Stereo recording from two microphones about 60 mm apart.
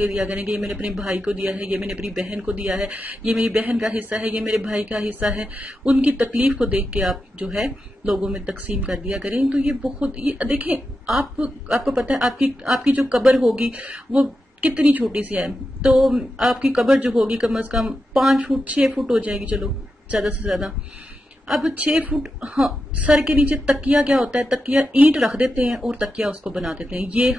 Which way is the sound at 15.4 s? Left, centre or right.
Centre.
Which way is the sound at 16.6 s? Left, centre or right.
Centre.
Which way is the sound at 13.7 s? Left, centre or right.
Right.